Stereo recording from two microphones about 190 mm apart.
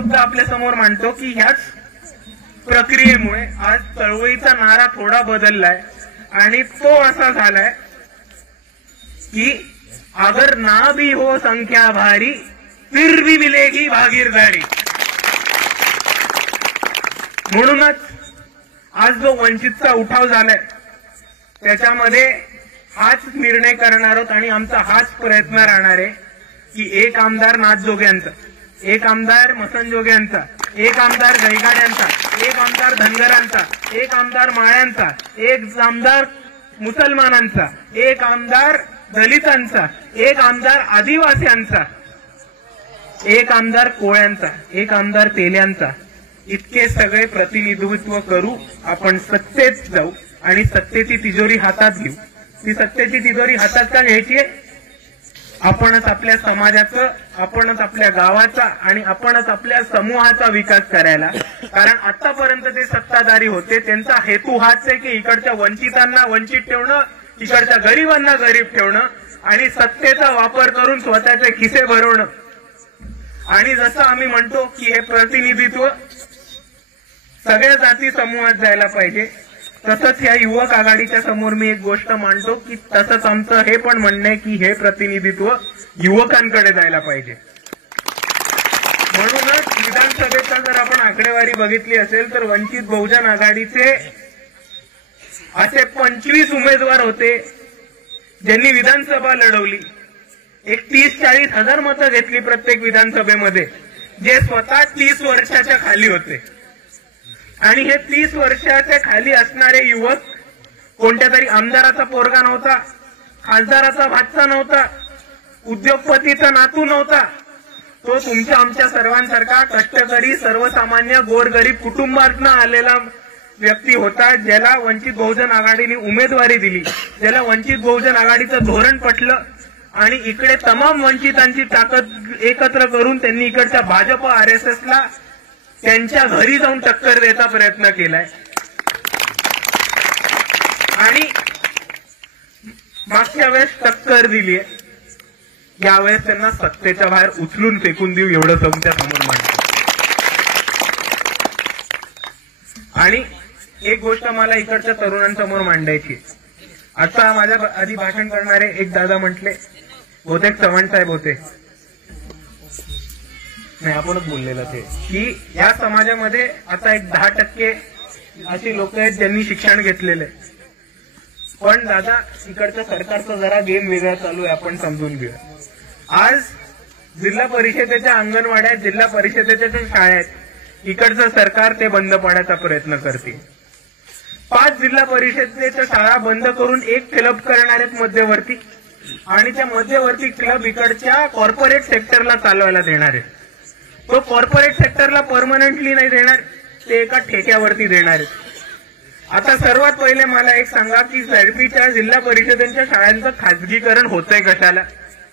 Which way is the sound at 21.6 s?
50° left (ahead or behind).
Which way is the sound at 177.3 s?
45° left (ahead or behind).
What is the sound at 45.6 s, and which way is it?
A man's voice, 50° left (ahead or behind).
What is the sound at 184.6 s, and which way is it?
A man's voice, 45° left (ahead or behind).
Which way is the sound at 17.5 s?
45° left (ahead or behind).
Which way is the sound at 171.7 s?
45° left (ahead or behind).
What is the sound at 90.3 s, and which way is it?
A man's voice, 45° left (ahead or behind).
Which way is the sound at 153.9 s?
50° left (ahead or behind).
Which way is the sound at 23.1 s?
45° left (ahead or behind).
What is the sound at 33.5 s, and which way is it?
A man's voice, 50° left (ahead or behind).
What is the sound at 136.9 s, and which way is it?
A man's voice, 45° left (ahead or behind).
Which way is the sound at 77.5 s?
50° left (ahead or behind).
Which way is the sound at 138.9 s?
40° left (ahead or behind).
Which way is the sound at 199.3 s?
45° left (ahead or behind).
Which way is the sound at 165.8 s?
40° left (ahead or behind).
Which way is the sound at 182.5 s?
45° left (ahead or behind).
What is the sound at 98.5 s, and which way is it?
A man's voice, 50° left (ahead or behind).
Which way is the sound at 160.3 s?
50° left (ahead or behind).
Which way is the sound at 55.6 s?
45° left (ahead or behind).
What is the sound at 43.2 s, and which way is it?
A man's voice, 50° left (ahead or behind).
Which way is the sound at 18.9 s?
50° left (ahead or behind).